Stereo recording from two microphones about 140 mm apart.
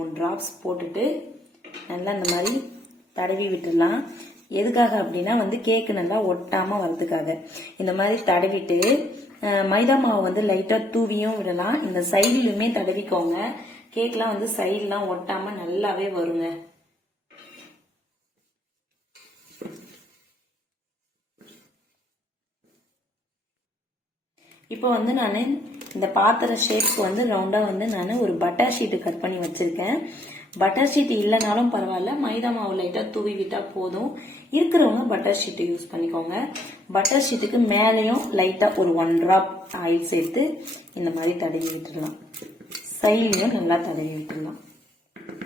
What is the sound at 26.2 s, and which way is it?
Cutlery, 15° left (ahead or behind).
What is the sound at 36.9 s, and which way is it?
Speech, 25° left (ahead or behind).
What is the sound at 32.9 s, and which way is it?
A woman's voice, centre (ahead or behind).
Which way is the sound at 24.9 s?
20° left (ahead or behind).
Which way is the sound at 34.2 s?
15° left (ahead or behind).